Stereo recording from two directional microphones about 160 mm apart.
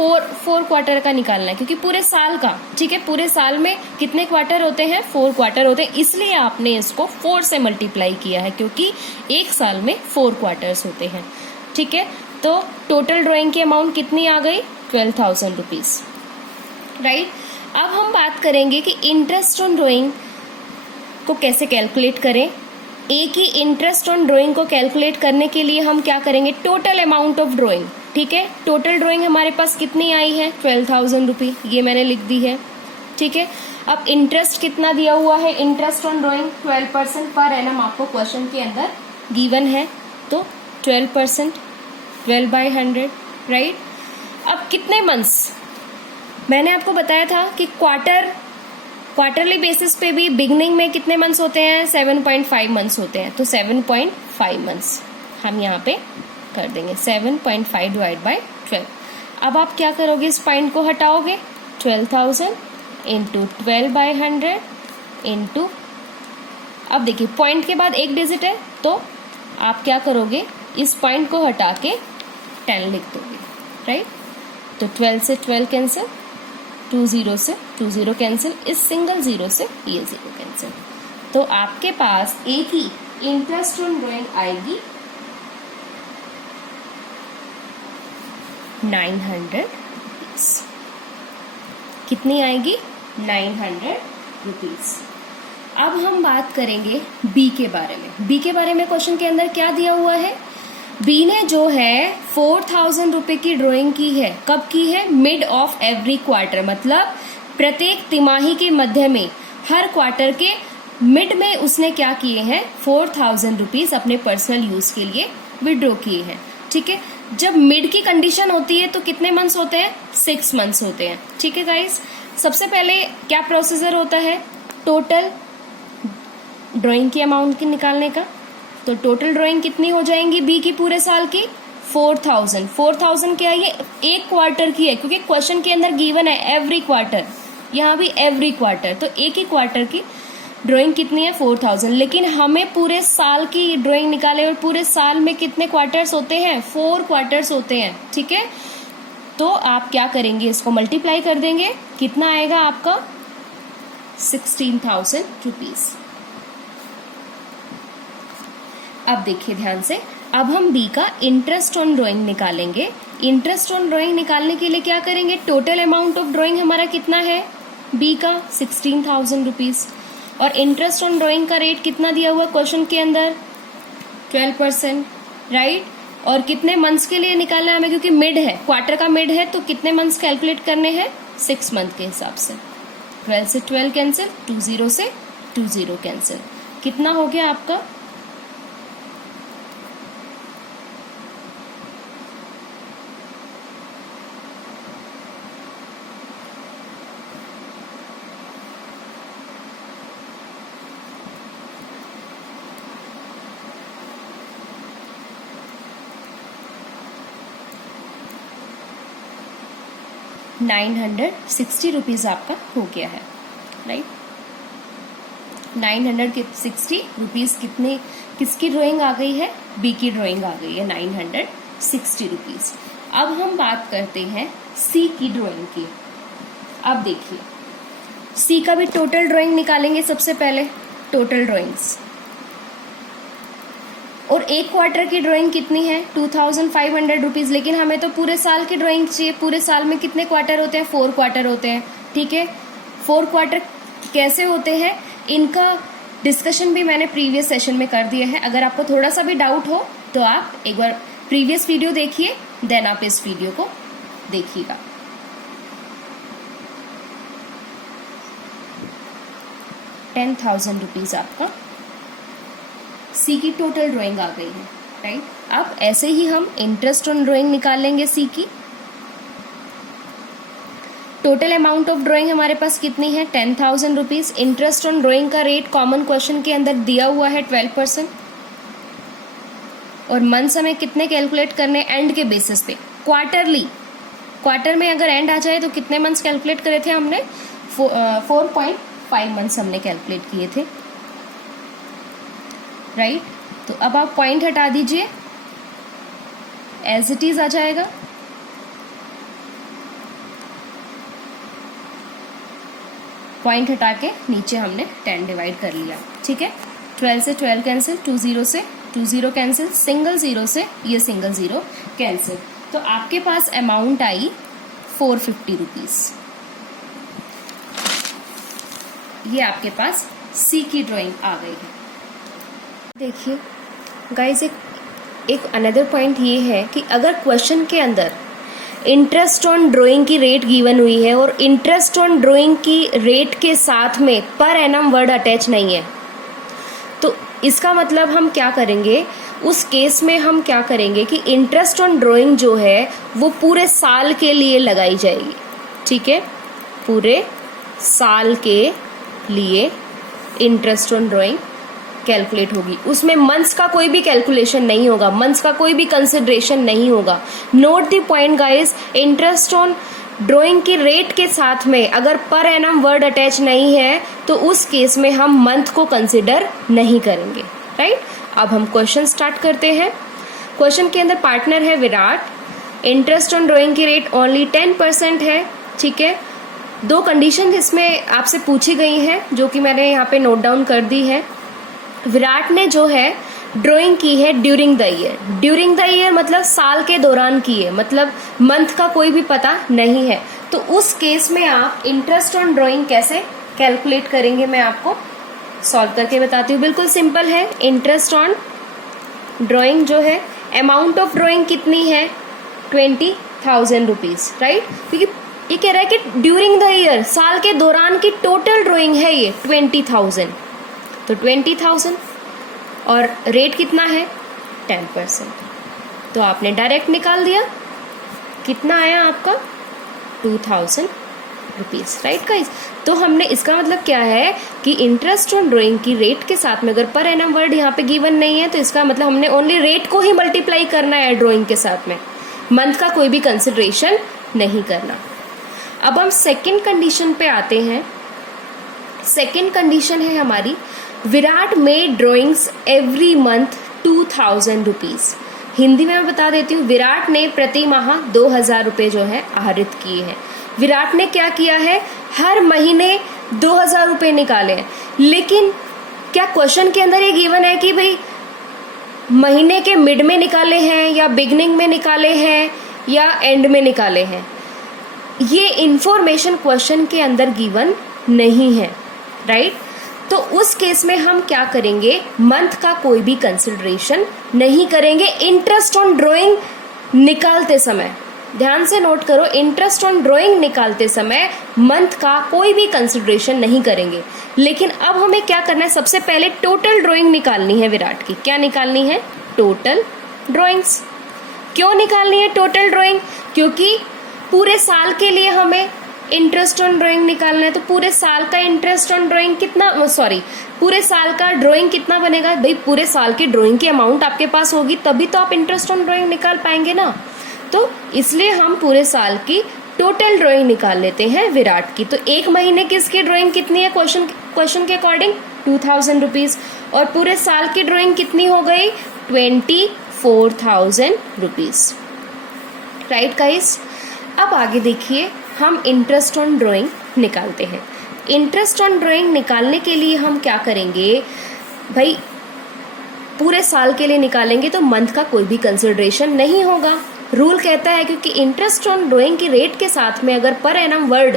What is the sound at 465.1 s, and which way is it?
A woman's voice, 45° right (ahead or behind).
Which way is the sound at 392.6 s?
50° right (ahead or behind).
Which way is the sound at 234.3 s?
55° right (ahead or behind).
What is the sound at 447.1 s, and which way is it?
A woman's voice, 55° right (ahead or behind).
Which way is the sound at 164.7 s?
50° right (ahead or behind).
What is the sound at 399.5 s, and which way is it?
A woman's voice, 45° right (ahead or behind).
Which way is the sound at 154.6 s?
50° right (ahead or behind).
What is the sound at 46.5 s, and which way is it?
A woman's voice, 50° right (ahead or behind).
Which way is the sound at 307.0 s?
55° right (ahead or behind).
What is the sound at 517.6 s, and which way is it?
A woman's voice, 50° right (ahead or behind).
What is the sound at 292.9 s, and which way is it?
A woman's voice, 55° right (ahead or behind).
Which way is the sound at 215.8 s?
50° right (ahead or behind).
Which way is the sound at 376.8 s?
45° right (ahead or behind).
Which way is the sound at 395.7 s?
45° right (ahead or behind).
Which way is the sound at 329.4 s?
45° right (ahead or behind).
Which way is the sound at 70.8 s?
40° right (ahead or behind).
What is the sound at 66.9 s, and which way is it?
A woman's voice, 40° right (ahead or behind).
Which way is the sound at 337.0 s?
45° right (ahead or behind).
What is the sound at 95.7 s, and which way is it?
A woman's voice, 50° right (ahead or behind).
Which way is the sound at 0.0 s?
40° right (ahead or behind).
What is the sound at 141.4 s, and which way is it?
A woman's voice, 45° right (ahead or behind).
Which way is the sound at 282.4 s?
60° right (ahead or behind).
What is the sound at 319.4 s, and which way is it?
A woman's voice, 55° right (ahead or behind).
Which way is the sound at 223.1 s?
50° right (ahead or behind).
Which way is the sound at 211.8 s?
45° right (ahead or behind).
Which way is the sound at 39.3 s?
40° right (ahead or behind).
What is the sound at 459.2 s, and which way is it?
A woman's voice, 45° right (ahead or behind).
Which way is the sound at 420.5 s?
50° right (ahead or behind).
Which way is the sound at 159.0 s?
50° right (ahead or behind).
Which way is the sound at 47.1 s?
50° right (ahead or behind).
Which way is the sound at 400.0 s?
45° right (ahead or behind).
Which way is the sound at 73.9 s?
45° right (ahead or behind).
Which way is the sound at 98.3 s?
50° right (ahead or behind).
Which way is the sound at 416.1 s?
50° right (ahead or behind).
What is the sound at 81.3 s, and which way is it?
Speech, 45° right (ahead or behind).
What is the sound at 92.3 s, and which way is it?
Speech, 45° right (ahead or behind).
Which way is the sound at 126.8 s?
45° right (ahead or behind).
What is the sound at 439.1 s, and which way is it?
A woman's voice, 50° right (ahead or behind).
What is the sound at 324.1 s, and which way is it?
A woman's voice, 50° right (ahead or behind).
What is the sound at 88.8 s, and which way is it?
Speech, 50° right (ahead or behind).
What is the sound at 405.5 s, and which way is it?
A woman's voice, 50° right (ahead or behind).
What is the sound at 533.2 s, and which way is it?
A woman's voice, 45° right (ahead or behind).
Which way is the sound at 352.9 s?
40° right (ahead or behind).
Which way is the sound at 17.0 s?
50° right (ahead or behind).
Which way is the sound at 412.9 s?
50° right (ahead or behind).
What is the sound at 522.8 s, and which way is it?
A woman's voice, 45° right (ahead or behind).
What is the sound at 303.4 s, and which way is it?
A woman's voice, 50° right (ahead or behind).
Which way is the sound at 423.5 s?
45° right (ahead or behind).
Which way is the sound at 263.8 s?
55° right (ahead or behind).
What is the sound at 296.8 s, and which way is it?
A woman's voice, 55° right (ahead or behind).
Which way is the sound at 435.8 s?
50° right (ahead or behind).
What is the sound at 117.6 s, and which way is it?
A woman's voice, 50° right (ahead or behind).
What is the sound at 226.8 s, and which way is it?
A woman's voice, 50° right (ahead or behind).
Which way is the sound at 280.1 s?
55° right (ahead or behind).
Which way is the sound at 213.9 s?
50° right (ahead or behind).